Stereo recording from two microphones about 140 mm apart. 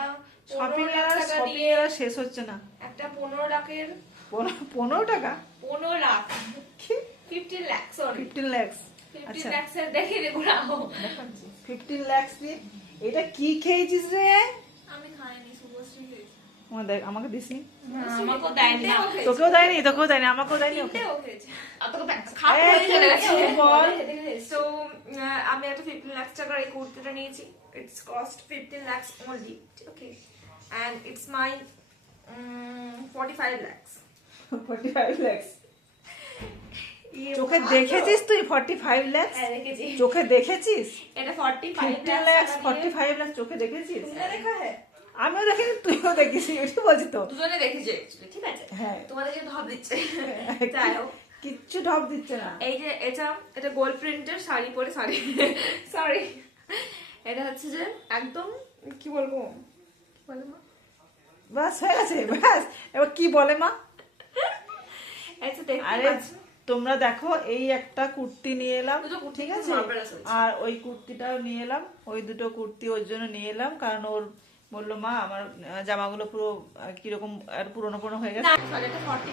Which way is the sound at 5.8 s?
90° right.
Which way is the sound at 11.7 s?
15° left (ahead or behind).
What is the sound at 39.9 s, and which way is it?
Speech, 20° left (ahead or behind).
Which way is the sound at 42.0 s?
20° left (ahead or behind).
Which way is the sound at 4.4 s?
10° left (ahead or behind).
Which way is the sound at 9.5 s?
90° right.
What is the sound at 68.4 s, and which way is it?
A woman's voice, 15° left (ahead or behind).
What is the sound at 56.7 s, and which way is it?
A woman's voice, 25° right (ahead or behind).